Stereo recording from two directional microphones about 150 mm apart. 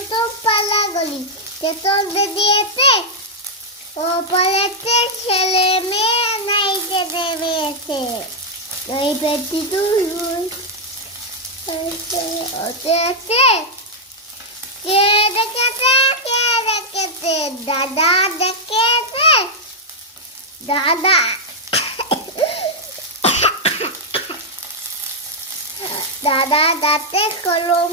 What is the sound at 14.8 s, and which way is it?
Child singing, 40° left (ahead or behind).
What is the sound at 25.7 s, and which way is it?
Child singing, 40° left (ahead or behind).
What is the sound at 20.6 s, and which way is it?
Cough, 35° left (ahead or behind).